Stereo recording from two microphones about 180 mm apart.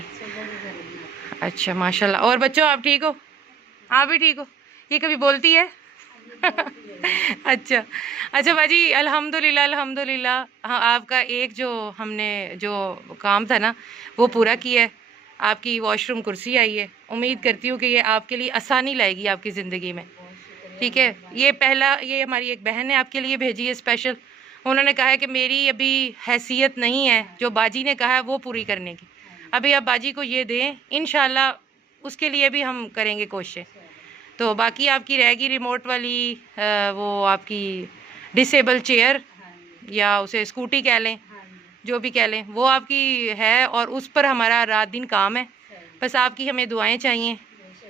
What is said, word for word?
अच्छा माशाल्लाह। और बच्चों आप ठीक हो? आप भी ठीक हो? ये कभी बोलती है? अच्छा अच्छा बाजी, अल्हम्दुलिल्लाह अल्हम्दुलिल्लाह। हाँ, आपका एक जो हमने जो काम था ना वो पूरा किया है। आपकी वॉशरूम कुर्सी आई है। उम्मीद करती हूँ कि ये आपके लिए आसानी लाएगी आपकी ज़िंदगी में। ठीक है, ये पहला, ये हमारी एक बहन ने आपके लिए भेजी है स्पेशल। उन्होंने कहा है कि मेरी अभी हैसियत नहीं है जो बाजी ने कहा है वो पूरी करने की। अभी आप बाजी को ये दें, इंशाल्लाह उसके लिए भी हम करेंगे कोशिश। तो बाकी आपकी रहेगी रिमोट वाली आ, वो आपकी डिसेबल चेयर या उसे स्कूटी कह लें, जो भी कह लें, वो आपकी है और उस पर हमारा रात दिन काम है। बस आपकी हमें दुआएं चाहिए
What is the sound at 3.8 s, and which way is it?
Speech, 15° left (ahead or behind).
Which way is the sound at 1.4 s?
5° left (ahead or behind).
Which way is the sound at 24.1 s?
5° left (ahead or behind).